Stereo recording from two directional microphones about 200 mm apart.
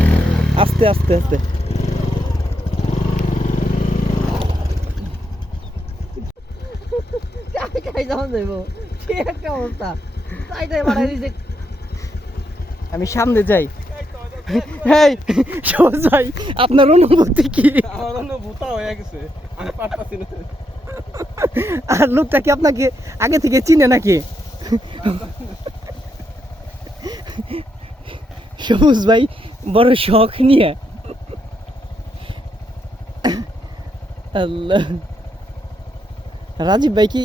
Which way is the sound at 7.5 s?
5° left (ahead or behind).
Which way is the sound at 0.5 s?
25° right (ahead or behind).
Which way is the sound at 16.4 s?
25° right (ahead or behind).